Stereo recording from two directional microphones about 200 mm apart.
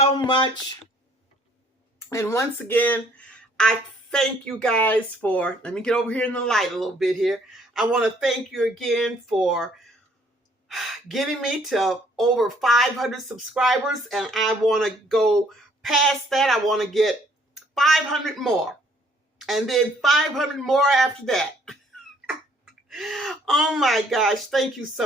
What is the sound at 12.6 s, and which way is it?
A man's voice, centre (ahead or behind).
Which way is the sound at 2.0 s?
15° left (ahead or behind).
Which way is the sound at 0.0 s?
25° left (ahead or behind).